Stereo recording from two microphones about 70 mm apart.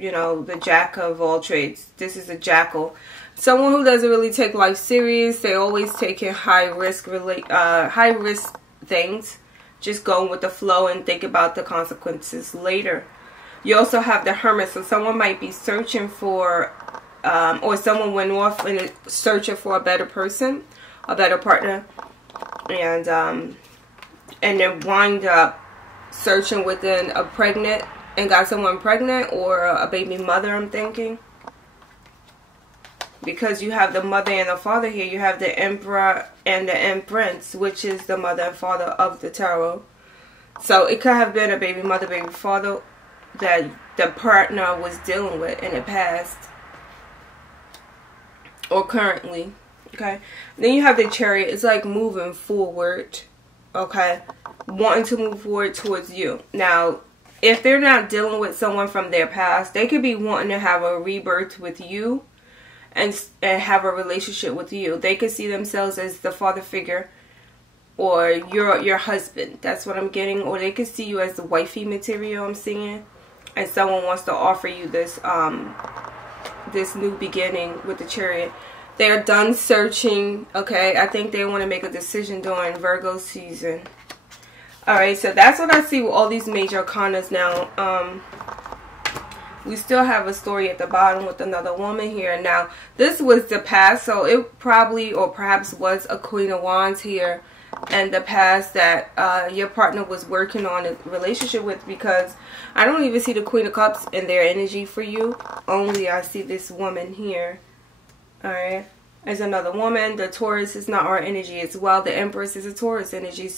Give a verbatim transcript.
you know, the jack of all trades. This is a jackal. Someone who doesn't really take life serious. They always taking high risk, relate, uh, high risk things. Just going with the flow and think about the consequences later. You also have the Hermit. So someone might be searching for, um, or someone went off and searching for a better person, a better partner. And, um, and then wind up searching within a pregnant and got someone pregnant or a baby mother, I'm thinking. Because you have the mother and the father here. You have the Emperor and the Empress, which is the mother and father of the tarot. So it could have been a baby mother, baby father that the partner was dealing with in the past. Or currently. Okay. Then you have the Chariot. It's like moving forward. Okay. Wanting to move forward towards you. Now, if they're not dealing with someone from their past, they could be wanting to have a rebirth with you. And, and have a relationship with you. They could see themselves as the father figure or your your husband. That's what I'm getting. Or they could see you as the wifey material, I'm seeing. And someone wants to offer you this um this new beginning with the Chariot. They're done searching. Okay, I think they want to make a decision during Virgo season. Alright, so that's what I see with all these major arcanas now. Um We still have a story at the bottom with another woman here. Now, this was the past, so it probably or perhaps was a Queen of Wands here and the past that uh, your partner was working on a relationship with, because I don't even see the Queen of Cups in their energy for you. Only I see this woman here. Alright. There's another woman. The Taurus is not our energy as well. The Empress is a Taurus energy.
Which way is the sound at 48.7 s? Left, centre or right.
Centre.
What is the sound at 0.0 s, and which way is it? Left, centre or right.
A woman's voice, centre.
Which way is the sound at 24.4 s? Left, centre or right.
Centre.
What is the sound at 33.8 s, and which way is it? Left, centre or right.
Speech, centre.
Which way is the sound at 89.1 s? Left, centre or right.
Centre.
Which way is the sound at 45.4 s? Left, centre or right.
Centre.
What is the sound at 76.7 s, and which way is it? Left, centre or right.
Speech, centre.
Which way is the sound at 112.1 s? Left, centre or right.
Right.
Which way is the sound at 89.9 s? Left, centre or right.
Centre.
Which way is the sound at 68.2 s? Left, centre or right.
Centre.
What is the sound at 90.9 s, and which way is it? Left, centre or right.
Speech, centre.